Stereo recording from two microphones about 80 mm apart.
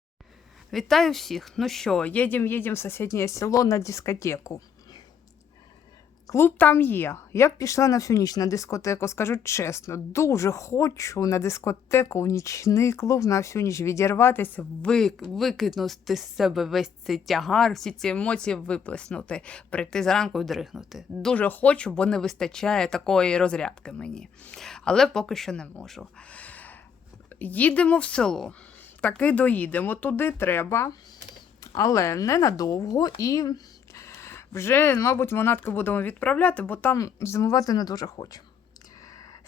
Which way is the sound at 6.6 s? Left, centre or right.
Left.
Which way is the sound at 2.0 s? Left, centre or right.
Centre.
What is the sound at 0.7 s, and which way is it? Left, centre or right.
A woman's voice, centre.